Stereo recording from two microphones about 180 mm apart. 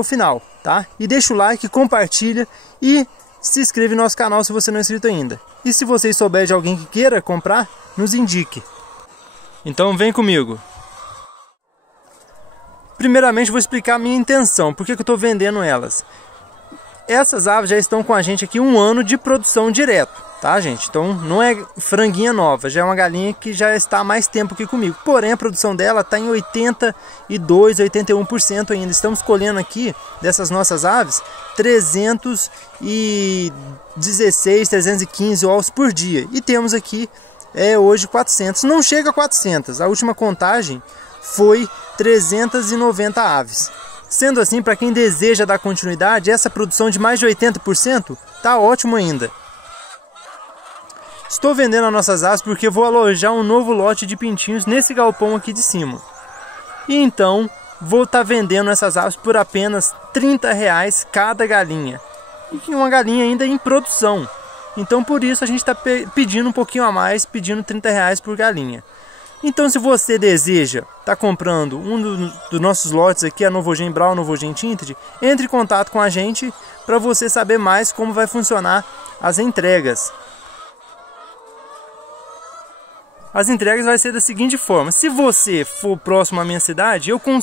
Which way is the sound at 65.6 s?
10° left (ahead or behind).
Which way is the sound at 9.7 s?
5° left (ahead or behind).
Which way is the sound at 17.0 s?
10° left (ahead or behind).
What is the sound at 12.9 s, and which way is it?
Speech, 10° left (ahead or behind).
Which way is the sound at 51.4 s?
15° left (ahead or behind).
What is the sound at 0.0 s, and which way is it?
Speech, 25° left (ahead or behind).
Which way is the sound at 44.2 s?
15° left (ahead or behind).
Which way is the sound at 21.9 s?
10° left (ahead or behind).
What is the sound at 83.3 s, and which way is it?
Speech, 10° left (ahead or behind).